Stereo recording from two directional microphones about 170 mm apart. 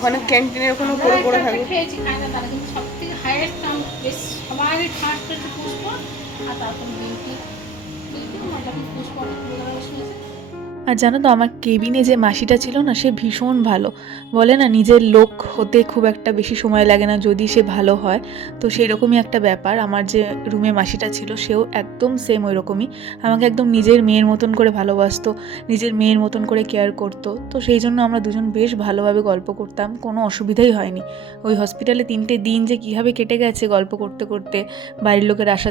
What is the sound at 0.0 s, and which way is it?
A woman's voice, 20° left (ahead or behind).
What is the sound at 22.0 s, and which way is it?
Speech, 30° right (ahead or behind).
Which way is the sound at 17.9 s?
40° right (ahead or behind).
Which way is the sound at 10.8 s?
40° right (ahead or behind).